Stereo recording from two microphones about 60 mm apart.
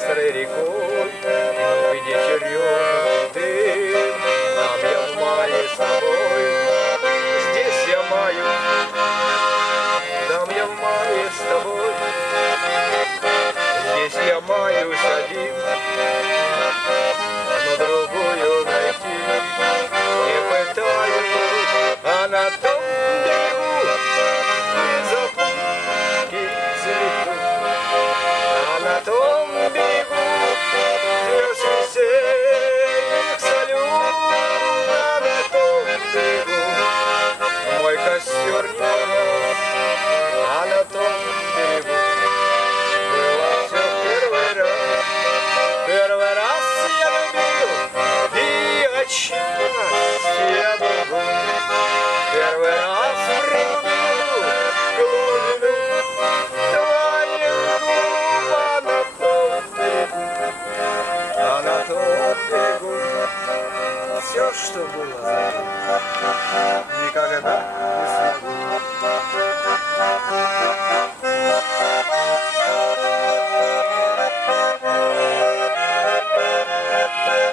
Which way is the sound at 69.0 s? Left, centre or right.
Left.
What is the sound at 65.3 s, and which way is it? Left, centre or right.
Accordion, left.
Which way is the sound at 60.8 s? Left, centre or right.
Left.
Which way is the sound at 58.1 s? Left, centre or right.
Centre.